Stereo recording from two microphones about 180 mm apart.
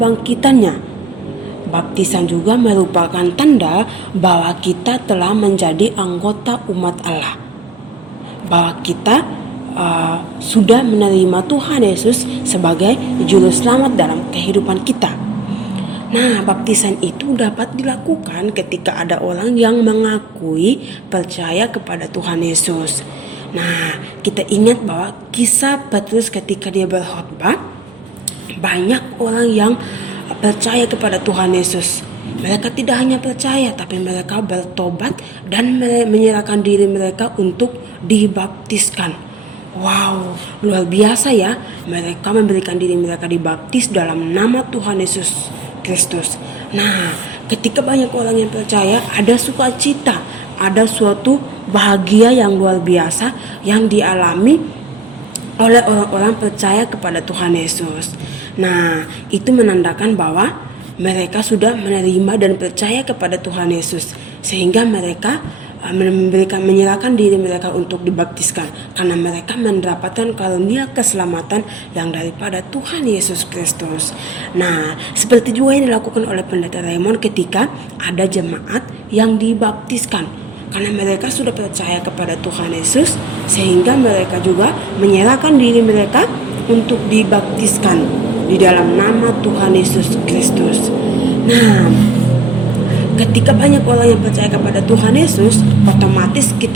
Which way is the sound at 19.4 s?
35° right (ahead or behind).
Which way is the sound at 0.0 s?
35° right (ahead or behind).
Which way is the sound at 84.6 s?
45° right (ahead or behind).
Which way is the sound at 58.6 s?
50° right (ahead or behind).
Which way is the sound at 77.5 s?
40° right (ahead or behind).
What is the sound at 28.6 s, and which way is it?
A woman's voice, 45° right (ahead or behind).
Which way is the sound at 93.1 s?
45° right (ahead or behind).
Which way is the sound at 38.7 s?
45° right (ahead or behind).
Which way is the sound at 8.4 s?
40° right (ahead or behind).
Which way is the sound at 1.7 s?
35° right (ahead or behind).